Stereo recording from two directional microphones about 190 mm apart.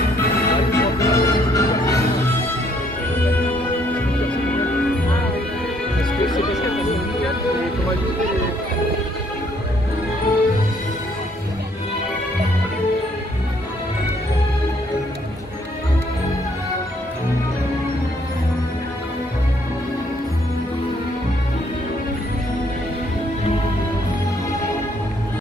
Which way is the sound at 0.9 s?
15° left (ahead or behind).